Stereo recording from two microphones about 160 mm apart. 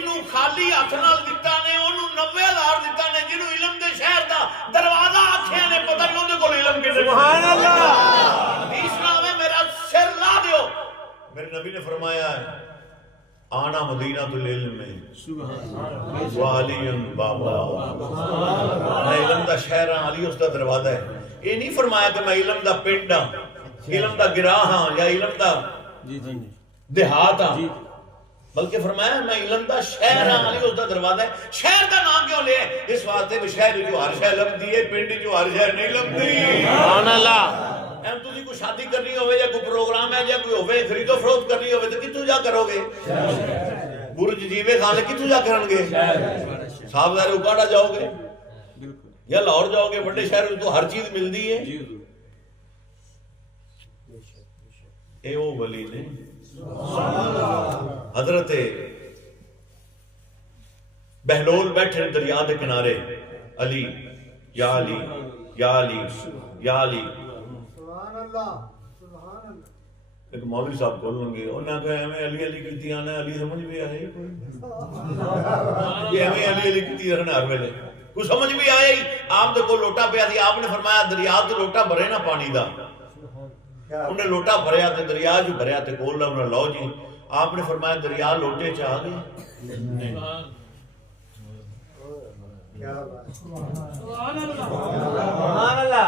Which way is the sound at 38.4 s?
60° left (ahead or behind).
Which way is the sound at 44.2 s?
55° left (ahead or behind).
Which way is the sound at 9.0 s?
60° left (ahead or behind).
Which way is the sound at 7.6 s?
45° left (ahead or behind).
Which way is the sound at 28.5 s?
60° left (ahead or behind).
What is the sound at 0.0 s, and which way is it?
Music, 60° left (ahead or behind).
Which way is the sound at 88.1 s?
55° left (ahead or behind).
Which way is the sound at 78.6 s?
60° left (ahead or behind).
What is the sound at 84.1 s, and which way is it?
A man's voice, 60° left (ahead or behind).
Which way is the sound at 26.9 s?
60° left (ahead or behind).